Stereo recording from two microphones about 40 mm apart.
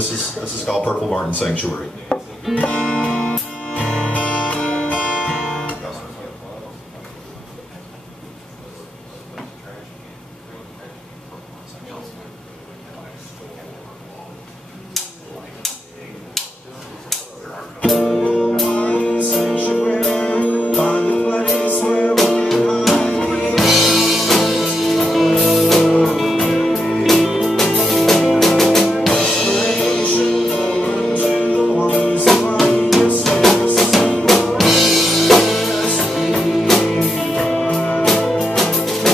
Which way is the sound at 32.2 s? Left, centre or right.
Centre.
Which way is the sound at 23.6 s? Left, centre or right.
Centre.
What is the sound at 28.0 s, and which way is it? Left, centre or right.
Music, centre.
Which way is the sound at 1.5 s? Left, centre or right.
Left.